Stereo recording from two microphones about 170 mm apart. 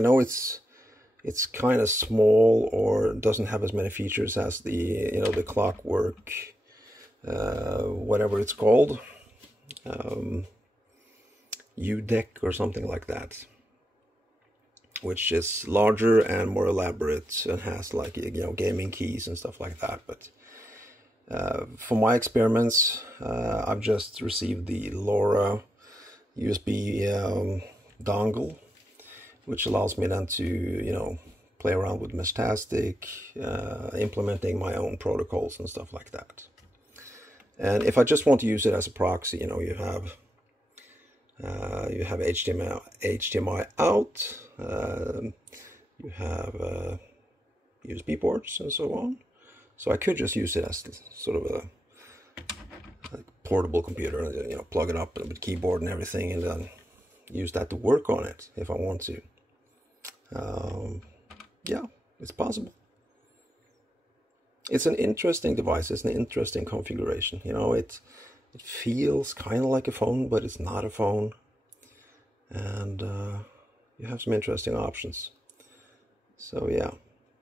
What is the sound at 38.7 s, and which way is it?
Speech, 10° right (ahead or behind).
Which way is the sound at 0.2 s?
20° right (ahead or behind).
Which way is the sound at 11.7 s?
10° right (ahead or behind).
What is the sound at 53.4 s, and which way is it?
Speech, 10° right (ahead or behind).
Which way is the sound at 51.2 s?
15° right (ahead or behind).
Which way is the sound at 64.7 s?
15° right (ahead or behind).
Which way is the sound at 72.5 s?
10° right (ahead or behind).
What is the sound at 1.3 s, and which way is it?
Speech, 15° right (ahead or behind).